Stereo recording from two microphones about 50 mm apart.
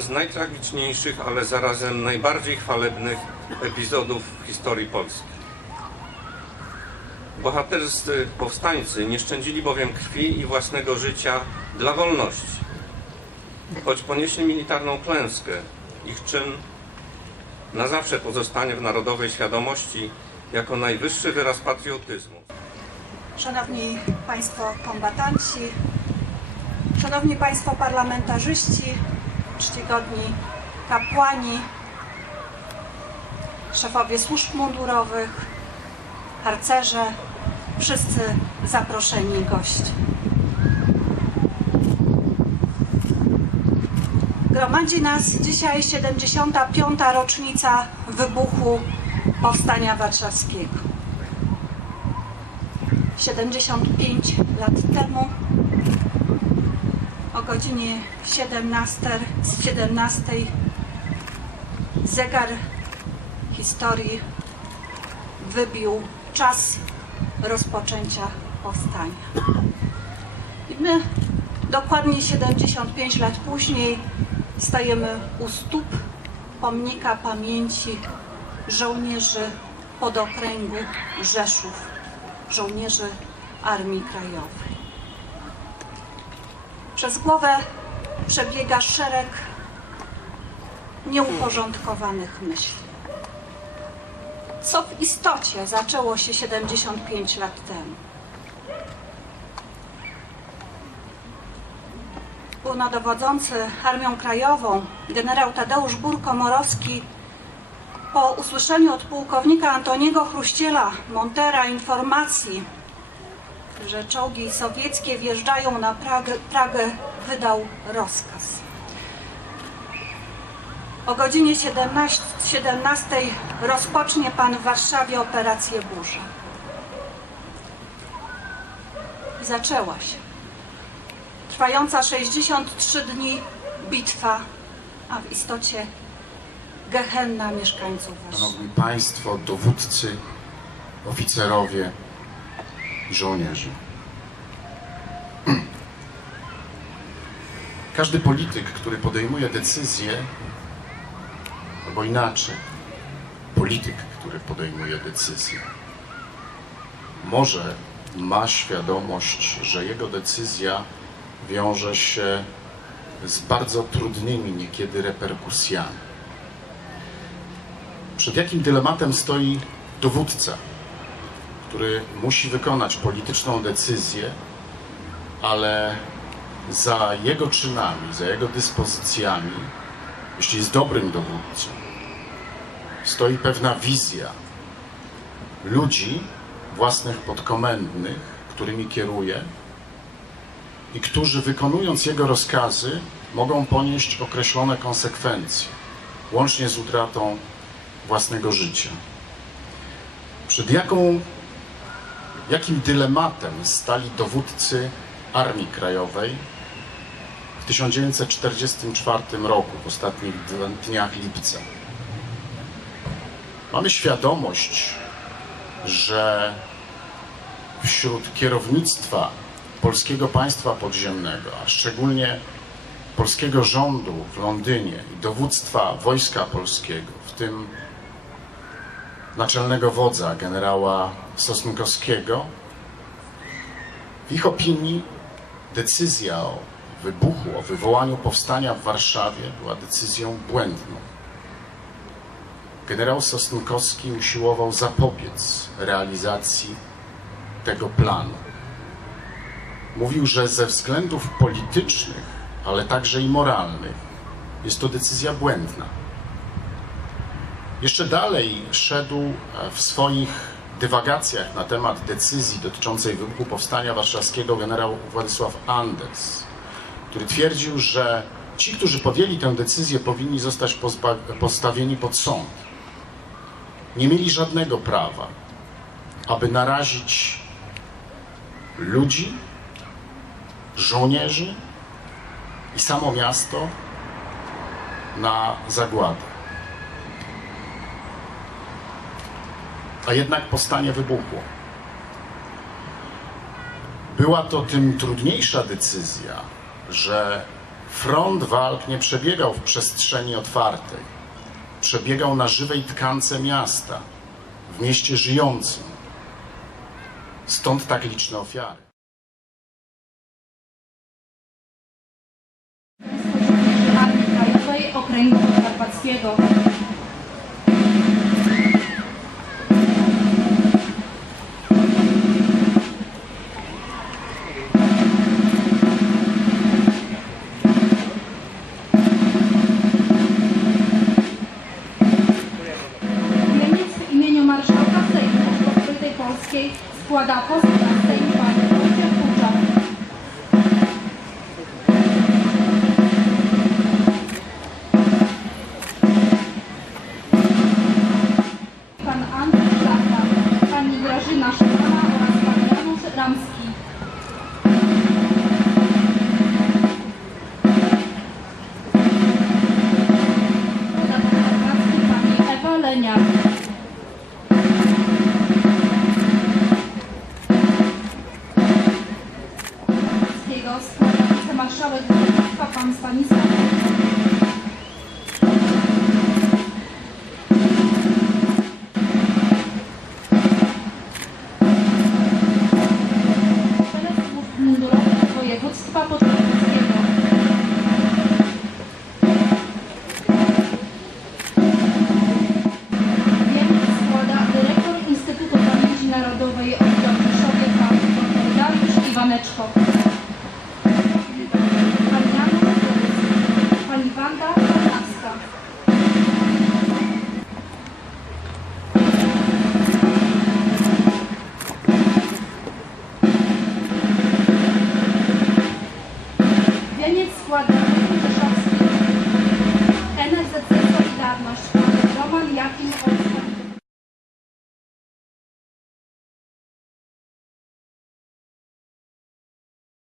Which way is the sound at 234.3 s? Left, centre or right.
Left.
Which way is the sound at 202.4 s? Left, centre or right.
Left.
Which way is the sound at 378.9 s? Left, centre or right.
Centre.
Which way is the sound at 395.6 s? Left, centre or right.
Centre.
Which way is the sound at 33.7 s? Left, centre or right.
Right.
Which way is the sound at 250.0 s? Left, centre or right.
Left.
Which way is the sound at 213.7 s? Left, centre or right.
Left.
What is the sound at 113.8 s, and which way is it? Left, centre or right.
A woman's voice, right.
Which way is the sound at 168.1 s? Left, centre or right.
Left.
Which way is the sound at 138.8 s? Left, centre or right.
Left.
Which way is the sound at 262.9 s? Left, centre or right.
Left.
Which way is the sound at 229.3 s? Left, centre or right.
Left.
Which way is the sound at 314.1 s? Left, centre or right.
Centre.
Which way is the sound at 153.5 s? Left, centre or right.
Left.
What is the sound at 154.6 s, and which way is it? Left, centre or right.
Speech, left.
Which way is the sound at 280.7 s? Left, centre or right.
Left.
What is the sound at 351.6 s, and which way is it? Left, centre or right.
Drum, right.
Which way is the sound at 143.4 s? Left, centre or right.
Left.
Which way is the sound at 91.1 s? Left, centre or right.
Right.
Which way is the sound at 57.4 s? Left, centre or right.
Right.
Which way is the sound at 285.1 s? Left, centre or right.
Left.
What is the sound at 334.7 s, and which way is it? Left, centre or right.
Music, right.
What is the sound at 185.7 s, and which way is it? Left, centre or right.
Speech, left.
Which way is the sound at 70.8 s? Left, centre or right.
Right.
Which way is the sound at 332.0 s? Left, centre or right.
Centre.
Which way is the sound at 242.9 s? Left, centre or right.
Left.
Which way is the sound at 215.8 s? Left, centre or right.
Left.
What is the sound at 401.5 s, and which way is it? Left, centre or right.
Drum roll, centre.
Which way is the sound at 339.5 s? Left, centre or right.
Centre.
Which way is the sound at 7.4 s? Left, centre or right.
Right.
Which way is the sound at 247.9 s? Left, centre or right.
Left.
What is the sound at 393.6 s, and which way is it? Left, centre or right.
Music, centre.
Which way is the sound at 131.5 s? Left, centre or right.
Right.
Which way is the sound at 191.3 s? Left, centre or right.
Left.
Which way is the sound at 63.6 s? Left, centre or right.
Right.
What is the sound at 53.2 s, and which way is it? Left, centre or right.
A woman's voice, right.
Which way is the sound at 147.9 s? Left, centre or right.
Left.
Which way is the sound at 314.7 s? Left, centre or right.
Left.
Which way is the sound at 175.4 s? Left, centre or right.
Left.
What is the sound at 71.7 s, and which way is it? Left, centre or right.
A woman's voice, right.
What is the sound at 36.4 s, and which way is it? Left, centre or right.
A woman's voice, right.